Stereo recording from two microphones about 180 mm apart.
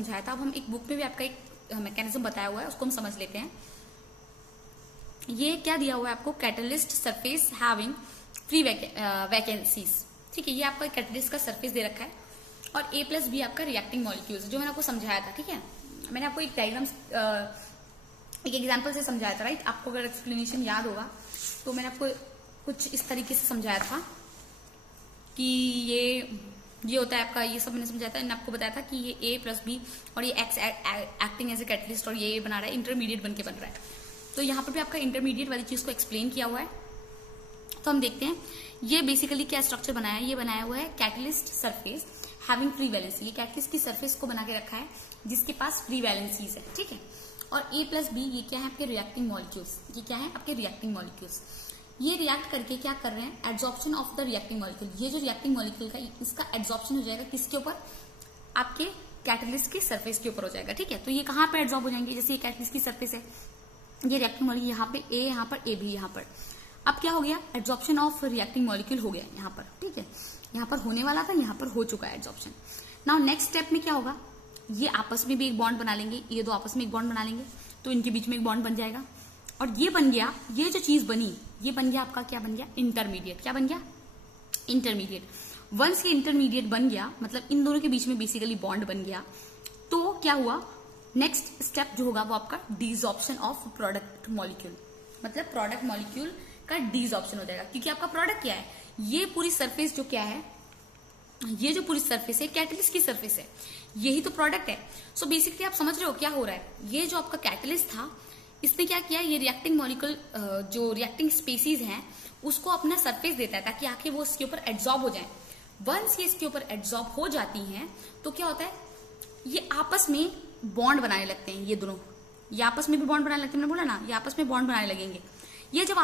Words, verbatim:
समझाया था। अब हम एक बुक में भी आपका एक मैकेनिज्म बताया हुआ है, उसको हम समझ लेते हैं। ये क्या दिया हुआ है आपको, catalyst surface having free vacancies, ठीक है। ये आपका कैटलिस्ट का सरफेस दे रखा है और ए प्लस बी आपका रिएक्टिंग मॉलिक्यूल्स, जो मैंने आपको समझाया था, ठीक है। मैंने आपको एक डायग्राम एक एग्जांपल से समझाया था, राइट। आपको अगर एक्सप्लेनेशन याद होगा तो मैंने आपको कुछ इस तरीके से समझाया था कि ये ये होता है आपका, ये सब मैंने समझाया था। मैंने आपको बताया था कि ये ए प्लस बी और ये x acting as a catalyst और ये बना रहा है, इंटरमीडिएट बन के बन रहा है। तो यहाँ पर भी आपका इंटरमीडिएट वाली चीज को एक्सप्लेन किया हुआ है। तो हम देखते हैं ये बेसिकली क्या स्ट्रक्चर बनाया है। ये बनाया हुआ है catalyst surface having free valency. ये कैटलिस्ट की सरफेस को बना के रखा है जिसके पास फ्री वैलेंसीज है, ठीक है। और ए प्लस बी ये क्या है आपके रिएक्टिंग मॉलिक्यूल्स, ये क्या है आपके रिएक्टिंग मॉलिक्यूल्स। ये रिएक्ट करके क्या कर रहे हैं, adsorption of the reacting molecule. ये जो रिएक्टिंग मॉलिक्यूल का इसका एड्सॉर्प्शन हो जाएगा किसके ऊपर, आपके कैटलिस्ट के सरफेस के ऊपर हो जाएगा, ठीक है। तो ये कहां पे एड्सॉर्ब हो जाएंगे, जैसे ये कैटलिस्ट की सरफेस है, ये रिएक्टिंग मॉलिक्यूल यहाँ पे ए, यहाँ पर ए भी, यहाँ पर अब क्या हो गया, एड्सॉर्प्शन ऑफ रिएक्टिंग मॉलिक्यूल हो गया यहाँ पर, ठीक है। यहाँ पर होने वाला था, यहाँ पर हो चुका है एड्सॉर्प्शन। नाउ नेक्स्ट स्टेप में क्या होगा, ये आपस में भी एक बॉन्ड बना लेंगे, ये दो आपस में एक बॉन्ड बना लेंगे, तो इनके बीच में एक बॉन्ड बन जाएगा। और ये बन गया, ये जो चीज बनी ये बन गया आपका क्या बन गया, इंटरमीडिएट। क्या बन गया, इंटरमीडिएट। वंस ये इंटरमीडिएट बन गया, मतलब इन दोनों के बीच में बेसिकली बॉन्ड बन गया, तो क्या हुआ, नेक्स्ट स्टेप जो होगा वो आपका डिसॉर्प्शन ऑफ प्रोडक्ट मॉलिक्यूल, मतलब प्रोडक्ट मॉलिक्यूल का डिसॉर्प्शन हो जाएगा। क्योंकि आपका प्रोडक्ट क्या है, ये पूरी सरफेस जो क्या है, ये जो पूरी सरफेस है कैटलिस्ट की सरफेस है, यही तो प्रोडक्ट है। सो so बेसिकली आप समझ रहे हो क्या हो रहा है, ये जो आपका कैटलिस्ट था इसने क्या किया, ये रिएक्टिंग मॉलिक्यूल जो रिएक्टिंग स्पीसीज हैं उसको अपना सरफेस देता है ताकि आके वो इसके ऊपर एड्सॉर्ब हो जाए। वंस ये इसके ऊपर एड्सॉर्ब हो जाती हैं तो क्या होता है, ये आपस में बॉन्ड बनाने लगते हैं, ये दोनों ये आपस में भी बॉन्ड बनाने लगते हैं, मैंने बोला ना, ये आपस में बॉन्ड बनाने लगेंगे। ये जब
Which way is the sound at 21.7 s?
15° right (ahead or behind).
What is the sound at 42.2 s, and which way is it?
A woman's voice, 15° left (ahead or behind).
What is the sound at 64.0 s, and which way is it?
A woman's voice, 10° left (ahead or behind).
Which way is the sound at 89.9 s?
10° left (ahead or behind).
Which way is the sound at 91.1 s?
10° left (ahead or behind).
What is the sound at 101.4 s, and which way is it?
A woman's voice, 5° right (ahead or behind).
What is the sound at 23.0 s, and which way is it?
A woman's voice, 5° right (ahead or behind).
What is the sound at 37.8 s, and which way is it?
A woman's voice, centre (ahead or behind).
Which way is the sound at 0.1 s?
5° right (ahead or behind).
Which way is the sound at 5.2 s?
5° right (ahead or behind).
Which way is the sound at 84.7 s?
5° left (ahead or behind).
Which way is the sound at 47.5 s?
20° left (ahead or behind).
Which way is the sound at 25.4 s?
Centre (ahead or behind).